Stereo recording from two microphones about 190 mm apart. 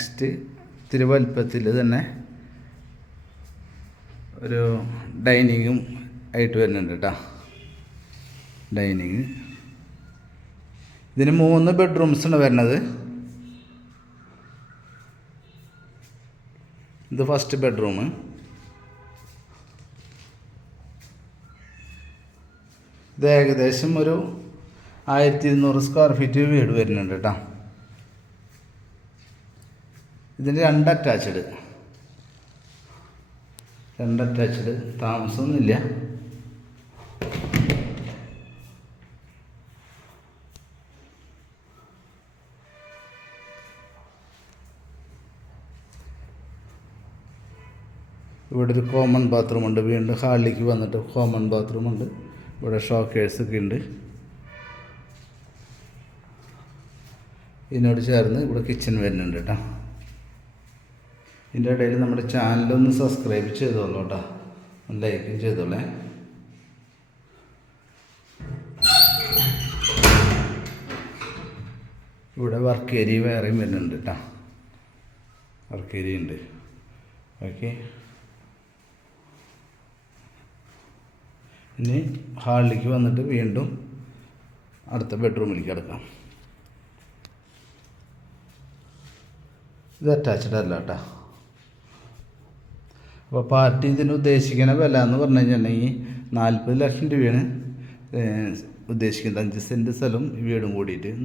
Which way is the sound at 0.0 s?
15° left (ahead or behind).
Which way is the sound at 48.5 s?
20° left (ahead or behind).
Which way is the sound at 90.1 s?
Centre (ahead or behind).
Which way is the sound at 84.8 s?
20° left (ahead or behind).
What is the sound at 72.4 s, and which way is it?
A man's voice, 10° left (ahead or behind).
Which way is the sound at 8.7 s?
20° left (ahead or behind).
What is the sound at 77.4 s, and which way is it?
A man's voice, 10° left (ahead or behind).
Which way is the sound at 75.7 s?
15° left (ahead or behind).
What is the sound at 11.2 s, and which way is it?
A man's voice, 10° right (ahead or behind).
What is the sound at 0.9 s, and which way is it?
A man's voice, 15° left (ahead or behind).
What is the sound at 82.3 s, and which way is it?
A man's voice, 5° left (ahead or behind).